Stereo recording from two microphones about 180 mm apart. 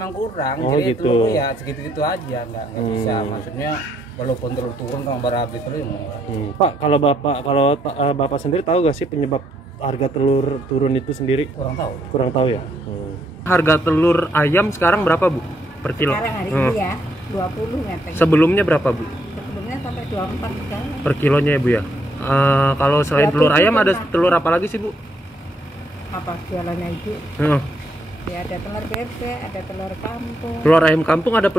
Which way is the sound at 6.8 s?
30° left (ahead or behind).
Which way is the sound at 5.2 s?
25° left (ahead or behind).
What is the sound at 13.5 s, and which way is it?
Speech, 10° left (ahead or behind).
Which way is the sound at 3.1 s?
20° left (ahead or behind).